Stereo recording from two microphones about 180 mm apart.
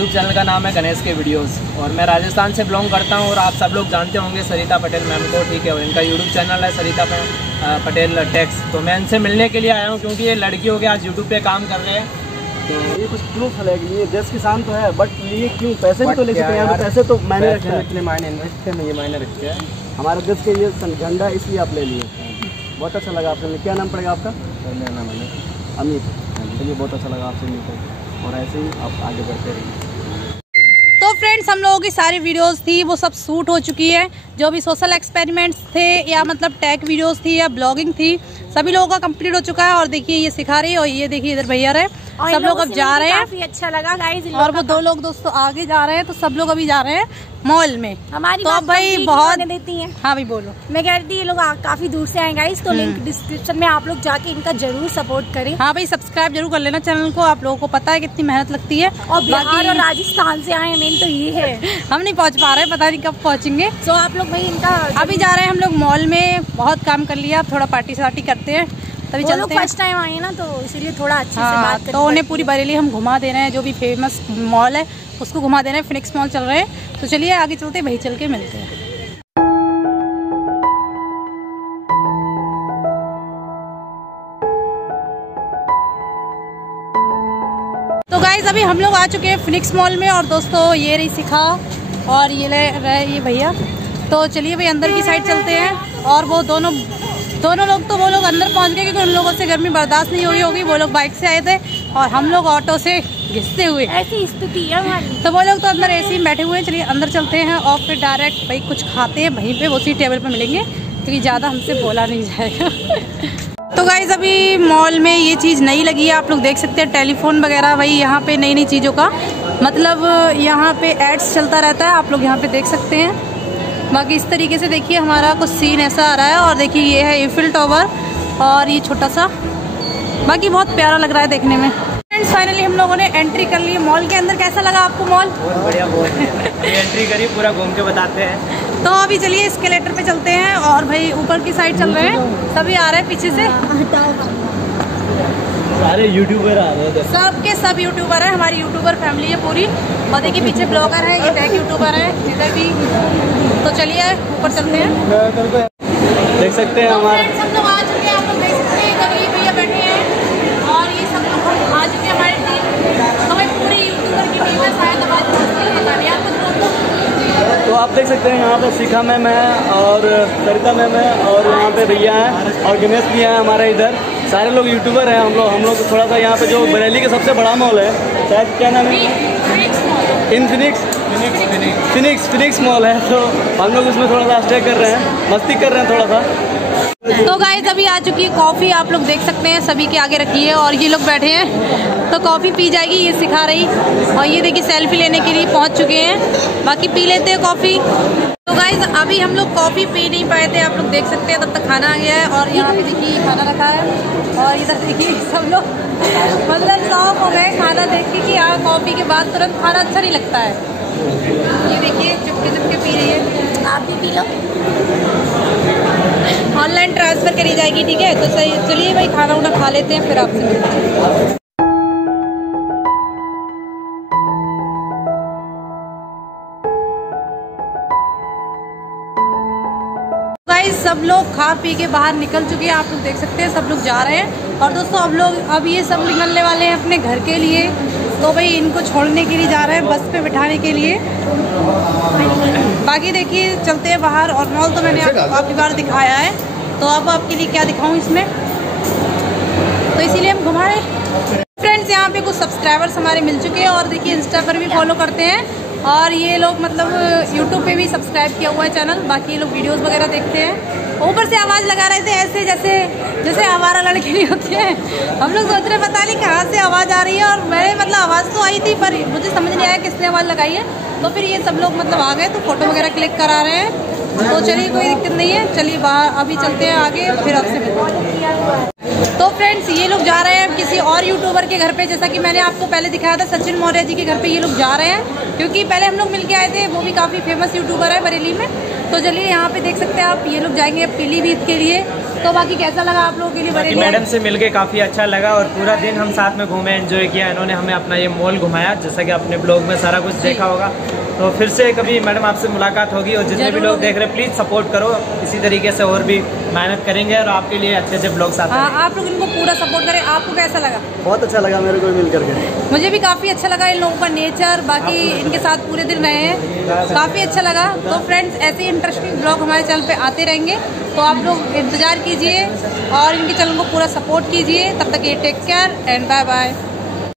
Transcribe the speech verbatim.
Channel का नाम है गणेश के वीडियोस और मैं राजस्थान से बिलोंग करता हूं और आप सब लोग जानते होंगे सरिता पटेल मैम को, ठीक है। और इनका यूट्यूब चैनल है सरिता पटेल टेक्स। तो मैं इनसे मिलने के लिए आया हूं क्योंकि ये लड़कियों के आज यूट्यूब पे काम कर रहे हैं। तो ये कुछ प्रूफ है कि ये देश किसान तो है, बट ये क्यों पैसे भी तो ले सकते हैं, पैसे तो मायने रखते हैं, इतने मायने इन्वेस्ट में ये मायने रखते हैं। हमारे देश के ये झंडा इसलिए आप ले लिए, बहुत अच्छा लगा आपसे। क्या नाम पड़ेगा आपका? मेरा नाम है अमित। चलिए, बहुत अच्छा लगा आपसे मिलकर और ऐसे ही आप आगे बढ़ते रहिए। तो फ्रेंड्स, हम लोगों की सारी वीडियोस थी वो सब शूट हो चुकी है। जो भी सोशल एक्सपेरिमेंट्स थे या मतलब टैग वीडियोस थी या ब्लॉगिंग थी, सभी लोगों का कंप्लीट हो चुका है। और देखिए ये सिखा रही है और ये देखिए इधर भैया रहे, सब लोग अब जा रहे हैं। काफी अच्छा लगा गाइस। और वो दो लोग दोस्तों आगे जा रहे हैं, तो सब लोग अभी जा रहे हैं मॉल में। हमारी तो भाई बहुत देती हैं। हाँ भाई बोलो। मैं कह रही थी ये लोग काफी दूर से आए गाइस, तो लिंक डिस्क्रिप्शन में आप लोग जाके इनका जरूर सपोर्ट करें। हाँ भाई, सब्सक्राइब जरूर कर लेना चैनल को, आप लोगों को पता है कितनी मेहनत लगती है। और बिहार और राजस्थान से आए, मेन तो ये है हम नहीं पहुँच पा रहे, पता नहीं कब पहुँचेंगे। तो आप लोग भाई इनका अभी जा रहे हैं हम लोग मॉल में। बहुत काम कर लिया, अब थोड़ा पार्टी सार्टी करते हैं तभी चलते हैं। फर्स्ट टाइम आए ना, तो इसीलिए थोड़ा अच्छे से बात करते हैं। तो उन्हें पूरी बरेली हम घुमा दे रहे हैं, जो भी फेमस मॉल है उसको घुमा दे रहे हैं। फिनिक्स मॉल चल रहे हैं, तो चलिए आगे चलते हैं, वही चल के मिलते हैं। तो गाइज अभी हम लोग आ चुके हैं फिनिक्स मॉल में। और दोस्तों ये रही शिखा और ये रहे ये भैया। तो चलिए भाई अंदर की साइड चलते हैं। और वो दोनों दोनों लोग तो वो लोग अंदर पहुंच गए क्योंकि उन लोगों से गर्मी बर्दाश्त नहीं हो रही होगी। वो लोग बाइक से आए थे और हम लोग ऑटो से घिसते हुए, ऐसी स्थिति है हमारी। तो वो लोग तो अंदर एसी में बैठे हुए हैं। चलिए अंदर चलते हैं और फिर डायरेक्ट भाई कुछ खाते हैं वहीं पे, उसी टेबल पे मिलेंगे क्योंकि ज़्यादा हमसे बोला नहीं जाएगा। तो गाइज अभी मॉल में ये चीज़ नई लगी है, आप लोग देख सकते हैं टेलीफोन वगैरह। भाई यहाँ पे नई नई चीज़ों का मतलब यहाँ पे एड्स चलता रहता है, आप लोग यहाँ पे देख सकते हैं। बाकी इस तरीके से देखिए हमारा कुछ सीन ऐसा आ रहा है। और देखिए ये है ईफिल टावर और ये छोटा सा, बाकी बहुत प्यारा लग रहा है देखने में। फ्रेंड्स फाइनली हम लोगों ने एंट्री कर ली मॉल के अंदर। कैसा लगा आपको मॉल? बहुत बढ़िया, बहुत एंट्री करी, पूरा घूम के बताते हैं। तो अभी चलिए एस्केलेटर पे चलते हैं और भाई ऊपर की साइड चल रहे हैं, सभी आ रहे हैं पीछे से, सारे यूट्यूबर आ रहे हैं, सब के सब यूट्यूबर है, हमारी यूट्यूबर फैमिली है पूरी। और देखिए पीछे ब्लॉगर है, ये टैग यूट्यूबर है इधर भी। तो चलिए ऊपर चलते हैं, देख सकते हैं हमारे हम लोग आ चुके हैं। आप लोग देख सकते हैं इधर ये भैया बैठे हैं और ये सब लोग आ चुके हैं हमारी टीम। तो भाई पूरी तो आप देख सकते हैं यहाँ पे शिखा मैम है और सरिता मैम है और यहाँ पे भैया हैं और गणेश भी हैं हमारे इधर। सारे लोग यूट्यूबर हैं। हम लोग हम लोग थोड़ा सा यहाँ पे जो बरेली का सबसे बड़ा मॉल है, शायद क्या नाम है, इनफिनिक्स फिनिक्स फिनिक्स मॉल है। तो हम लोग उसमें थोड़ा सा स्टे कर रहे हैं, मस्ती कर रहे हैं थोड़ा सा। तो गाइस अभी आ चुकी है कॉफ़ी, आप लोग देख सकते हैं सभी के आगे रखी है और ये लोग बैठे हैं तो कॉफ़ी पी जाएगी, ये सिखा रही। और ये देखिए सेल्फी लेने के लिए पहुंच चुके हैं, बाकी पी लेते हैं कॉफ़ी। तो गाइस अभी हम लोग कॉफ़ी पी नहीं पाए थे, आप लोग देख सकते हैं, तब तक खाना आ गया है। और यहाँ पे देखिए खाना रखा है और इधर देखिए सब लोग मतलब शौक हो गए खाना देख के कि यहाँ कॉफ़ी के बाद तुरंत खाना अच्छा नहीं लगता है। ये देखिए चुपके चुपके पी रही है, आप भी पी लो। ऑनलाइन ट्रांसफ़र करी जाएगी, ठीक है। तो सही, चलिए भाई खाना वाना खा लेते हैं, फिर आपसे मिलते हैं। सब लोग खा पी के बाहर निकल चुके हैं, आप लोग देख सकते हैं सब लोग जा रहे हैं। और दोस्तों अब लोग अब ये सब निकलने वाले हैं अपने घर के लिए, तो भाई इनको छोड़ने के लिए जा रहे हैं, बस पे बिठाने के लिए। बाकी देखिए चलते हैं बाहर। और मॉल तो मैंने आपको काफ़ी बार दिखाया है, तो अब आपके लिए क्या दिखाऊं इसमें, तो इसीलिए हम घुमा रहे हैं। फ्रेंड्स यहाँ पे कुछ सब्सक्राइबर्स हमारे मिल चुके हैं और देखिए इंस्टा पर भी फॉलो करते हैं और ये लोग मतलब यूट्यूब पे भी सब्सक्राइब किया हुआ है चैनल, बाकी ये लोग वीडियोस वगैरह देखते हैं। ऊपर से आवाज़ लगा रहे थे ऐसे जैसे जैसे आवारा लड़के नहीं होते हैं। हम लोग सोच रहे पता नहीं कहाँ से आवाज़ आ रही है, और मैंने मतलब आवाज़ तो आई थी पर मुझे समझ नहीं आया किसने आवाज़ लगाई है। तो फिर ये सब लोग मतलब आ गए तो फोटो वगैरह क्लिक करा रहे हैं। तो चलिए कोई दिक्कत नहीं है, चलिए बाहर अभी चलते हैं आगे, फिर आपसे मिलते हैं। तो फ्रेंड्स ये लोग जा रहे हैं किसी और यूट्यूबर के घर पे, जैसा कि मैंने आपको पहले दिखाया था सचिन मौर्य जी के घर पे ये लोग जा रहे हैं, क्योंकि पहले हम लोग मिलके आए थे, वो भी काफ़ी फेमस यूट्यूबर है बरेली में। तो चलिए यहाँ पे देख सकते हैं आप, ये लोग जाएंगे पीलीभीत के लिए। तो बाकी कैसा लगा आप लोगों के लिए बरेली? मैडम से मिलके काफ़ी अच्छा लगा और पूरा दिन हम साथ में घूमे, एंजॉय किया। इन्होंने हमें अपना ये मॉल घुमाया, जैसा कि अपने ब्लॉग में सारा कुछ देखा होगा। तो फिर से कभी मैडम आपसे मुलाकात होगी, और जितने भी लोग देख रहे हैं प्लीज़ सपोर्ट करो, इसी तरीके से और भी मेहनत करेंगे और आपके लिए अच्छे अच्छे ब्लॉग्स आते हैं। आप लोग इनको पूरा सपोर्ट करें। आपको कैसा लगा? बहुत अच्छा लगा मेरे को मिल करके। मुझे भी काफ़ी अच्छा लगा इन लोगों का नेचर, बाकी इनके साथ पूरे दिन रहे हैं, काफ़ी अच्छा लगा। तो फ्रेंड्स ऐसे ही इंटरेस्टिंग ब्लॉग हमारे चैनल पे आते रहेंगे, तो आप लोग इंतज़ार कीजिए और इनके चैनल को पूरा सपोर्ट कीजिए। तब तक ये take care and bye bye.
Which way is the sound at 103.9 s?
10° left (ahead or behind).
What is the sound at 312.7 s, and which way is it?
A woman's voice, 5° right (ahead or behind).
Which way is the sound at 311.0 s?
15° left (ahead or behind).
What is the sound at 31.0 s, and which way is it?
Speech, centre (ahead or behind).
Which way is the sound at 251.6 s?
Centre (ahead or behind).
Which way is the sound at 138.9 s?
Centre (ahead or behind).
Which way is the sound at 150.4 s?
10° left (ahead or behind).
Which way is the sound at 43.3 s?
10° left (ahead or behind).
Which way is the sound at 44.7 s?
20° right (ahead or behind).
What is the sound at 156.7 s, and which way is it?
Speech, 5° right (ahead or behind).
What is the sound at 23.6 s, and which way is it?
Speech, 5° left (ahead or behind).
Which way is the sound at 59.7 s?
10° left (ahead or behind).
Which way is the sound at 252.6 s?
Centre (ahead or behind).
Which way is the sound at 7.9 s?
5° left (ahead or behind).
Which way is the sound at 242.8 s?
Centre (ahead or behind).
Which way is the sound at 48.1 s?
10° left (ahead or behind).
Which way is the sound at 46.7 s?
Centre (ahead or behind).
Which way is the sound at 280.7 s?
5° right (ahead or behind).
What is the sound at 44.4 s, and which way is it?
Speech, 5° right (ahead or behind).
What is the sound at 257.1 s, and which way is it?
A woman's voice, 5° right (ahead or behind).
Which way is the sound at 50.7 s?
10° left (ahead or behind).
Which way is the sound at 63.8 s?
30° left (ahead or behind).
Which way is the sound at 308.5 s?
10° right (ahead or behind).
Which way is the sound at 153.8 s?
Centre (ahead or behind).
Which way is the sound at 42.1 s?
15° left (ahead or behind).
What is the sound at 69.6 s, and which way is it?
Speech, 15° left (ahead or behind).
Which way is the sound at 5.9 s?
5° left (ahead or behind).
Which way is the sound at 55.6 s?
5° right (ahead or behind).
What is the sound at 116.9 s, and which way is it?
A woman's voice, centre (ahead or behind).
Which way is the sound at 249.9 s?
Centre (ahead or behind).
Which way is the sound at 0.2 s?
10° left (ahead or behind).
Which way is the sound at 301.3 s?
10° left (ahead or behind).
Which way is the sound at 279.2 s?
Centre (ahead or behind).